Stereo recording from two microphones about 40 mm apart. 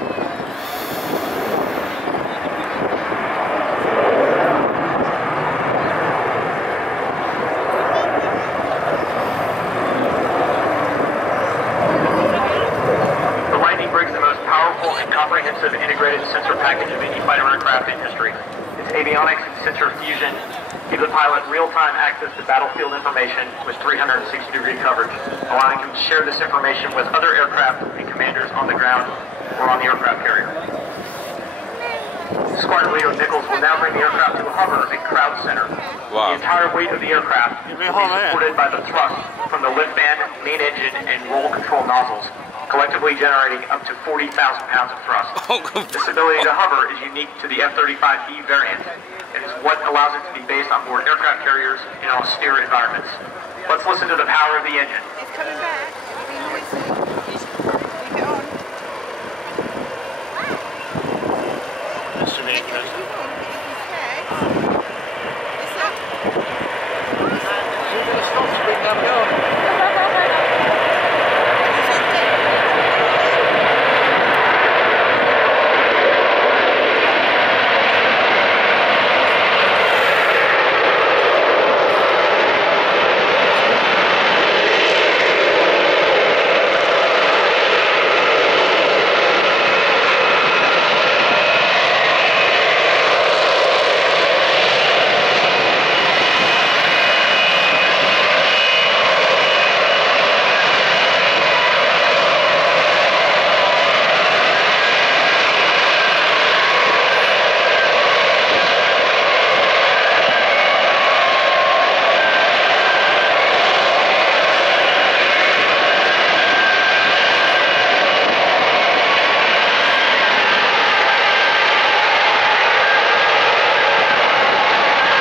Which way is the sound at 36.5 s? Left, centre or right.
Left.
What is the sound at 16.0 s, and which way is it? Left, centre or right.
Vehicle, left.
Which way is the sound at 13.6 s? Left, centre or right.
Left.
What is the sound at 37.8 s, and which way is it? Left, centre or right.
Speech, left.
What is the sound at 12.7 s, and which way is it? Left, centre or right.
Vehicle, centre.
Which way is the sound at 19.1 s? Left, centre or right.
Left.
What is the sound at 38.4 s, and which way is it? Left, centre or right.
Speech, left.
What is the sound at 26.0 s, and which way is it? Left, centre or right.
Speech, left.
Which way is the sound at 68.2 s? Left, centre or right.
Left.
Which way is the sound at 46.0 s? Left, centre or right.
Left.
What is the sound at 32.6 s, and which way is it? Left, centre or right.
Speech, left.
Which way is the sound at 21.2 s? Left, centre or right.
Left.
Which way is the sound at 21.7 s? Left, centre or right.
Left.